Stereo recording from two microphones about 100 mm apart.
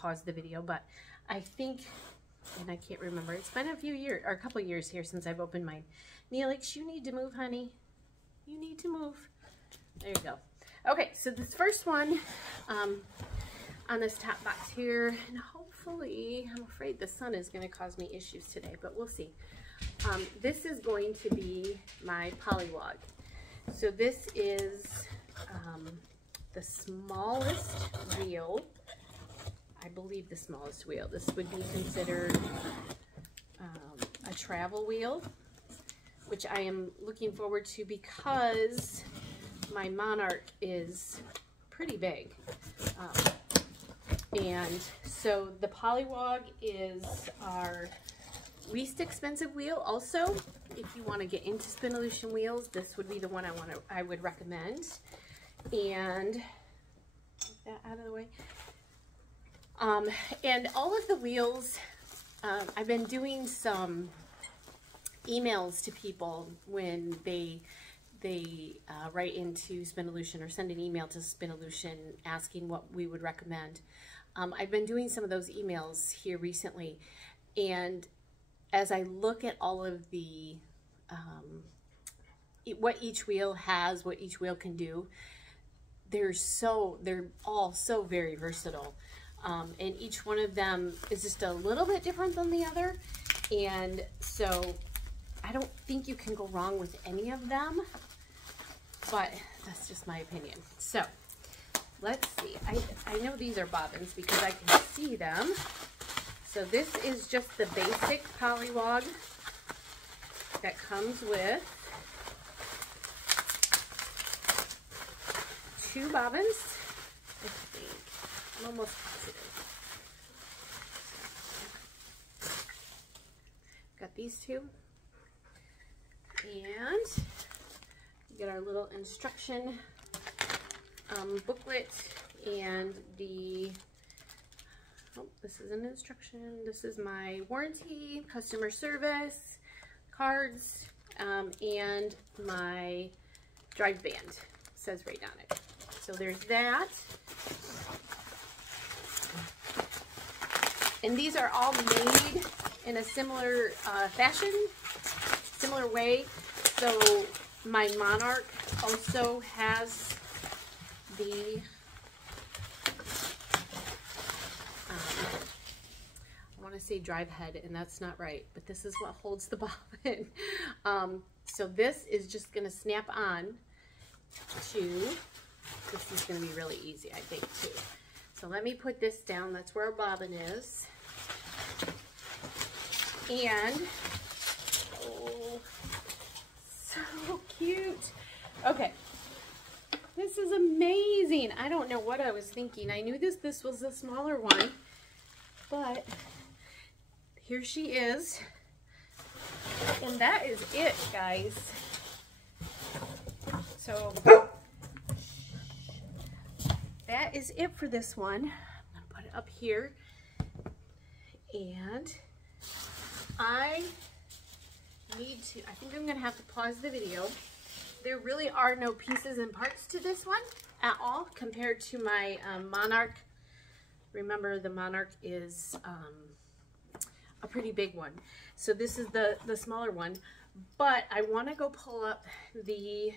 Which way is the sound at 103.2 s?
5° right (ahead or behind).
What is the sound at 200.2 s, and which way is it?
A woman's voice, 15° left (ahead or behind).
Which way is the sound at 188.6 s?
25° left (ahead or behind).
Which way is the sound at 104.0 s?
15° left (ahead or behind).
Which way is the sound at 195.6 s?
10° left (ahead or behind).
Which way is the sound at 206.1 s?
60° left (ahead or behind).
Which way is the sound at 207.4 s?
10° right (ahead or behind).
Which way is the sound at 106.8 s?
5° right (ahead or behind).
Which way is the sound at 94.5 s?
35° left (ahead or behind).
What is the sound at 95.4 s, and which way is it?
Speech, centre (ahead or behind).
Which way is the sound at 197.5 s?
5° left (ahead or behind).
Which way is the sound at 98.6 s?
40° left (ahead or behind).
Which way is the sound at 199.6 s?
15° left (ahead or behind).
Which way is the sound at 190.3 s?
15° left (ahead or behind).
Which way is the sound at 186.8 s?
20° left (ahead or behind).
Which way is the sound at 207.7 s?
25° right (ahead or behind).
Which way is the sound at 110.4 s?
15° right (ahead or behind).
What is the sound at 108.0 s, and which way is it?
Speech, 15° right (ahead or behind).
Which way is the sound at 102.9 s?
20° left (ahead or behind).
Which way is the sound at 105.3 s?
Centre (ahead or behind).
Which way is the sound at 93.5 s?
Centre (ahead or behind).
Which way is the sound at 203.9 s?
10° left (ahead or behind).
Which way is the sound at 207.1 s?
15° left (ahead or behind).